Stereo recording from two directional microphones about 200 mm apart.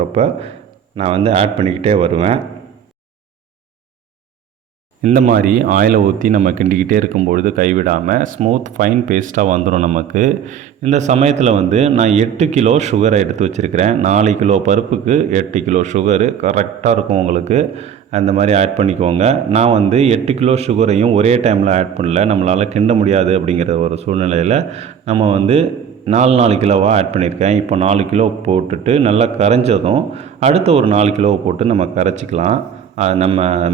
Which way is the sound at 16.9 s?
30° right (ahead or behind).